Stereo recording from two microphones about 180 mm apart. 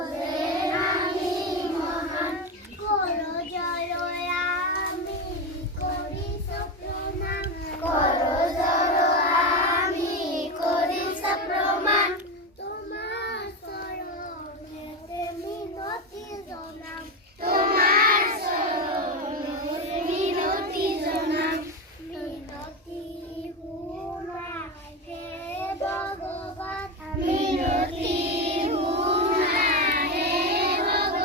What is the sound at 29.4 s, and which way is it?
Music, 55° right (ahead or behind).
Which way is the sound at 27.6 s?
40° right (ahead or behind).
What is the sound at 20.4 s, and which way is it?
Child singing, 55° right (ahead or behind).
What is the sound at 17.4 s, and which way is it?
Child singing, 55° right (ahead or behind).